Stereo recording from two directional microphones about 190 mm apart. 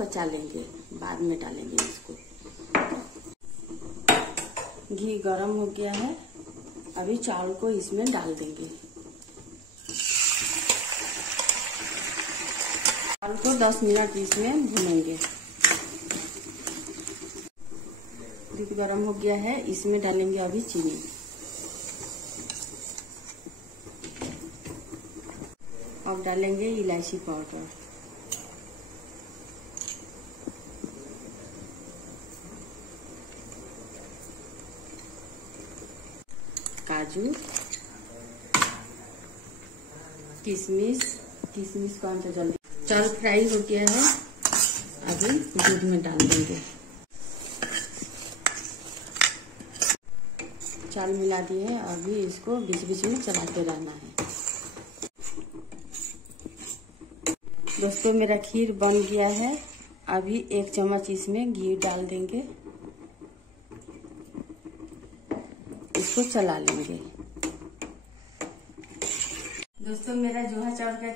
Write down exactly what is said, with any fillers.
बचा लेंगे, बाद में डालेंगे इसको। घी गरम हो गया है, अभी चावल को इसमें डाल देंगे। चावल को दस मिनट इसमें भूनेंगे। दूध गरम हो गया है, इसमें डालेंगे अभी चीनी। अब डालेंगे इलायची पाउडर, काजू, किशमिश, किशमिश को हम तो जल्दी। चावल फ्राई हो गया है, अभी दूध में डाल देंगे। चावल मिला दिए है, अभी इसको बीच बीच में चलाते रहना है। दोस्तों मेरा खीर बन गया है, अभी एक चम्मच इसमें घी डाल देंगे, इसको चला लेंगे। दोस्तों मेरा जोहा चावल का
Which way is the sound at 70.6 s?
15° right (ahead or behind).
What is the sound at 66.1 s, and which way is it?
A woman's voice, 20° right (ahead or behind).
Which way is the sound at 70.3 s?
Centre (ahead or behind).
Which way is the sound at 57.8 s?
40° right (ahead or behind).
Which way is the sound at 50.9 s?
30° right (ahead or behind).